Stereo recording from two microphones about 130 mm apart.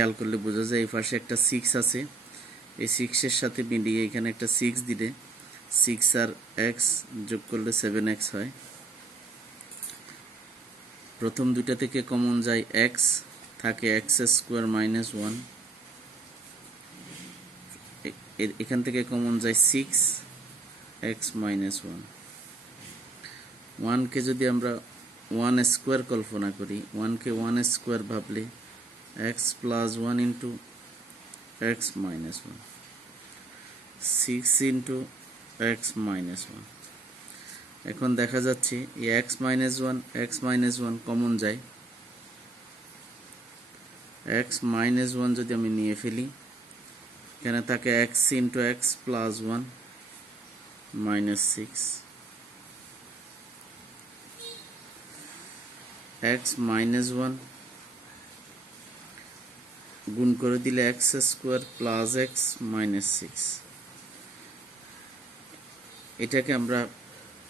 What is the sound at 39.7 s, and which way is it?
Speech, 20° right (ahead or behind).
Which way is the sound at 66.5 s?
25° right (ahead or behind).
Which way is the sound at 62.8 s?
45° right (ahead or behind).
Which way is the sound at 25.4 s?
20° right (ahead or behind).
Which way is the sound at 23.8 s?
20° right (ahead or behind).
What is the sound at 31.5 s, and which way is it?
Speech, 10° right (ahead or behind).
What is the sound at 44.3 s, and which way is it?
Speech, 20° right (ahead or behind).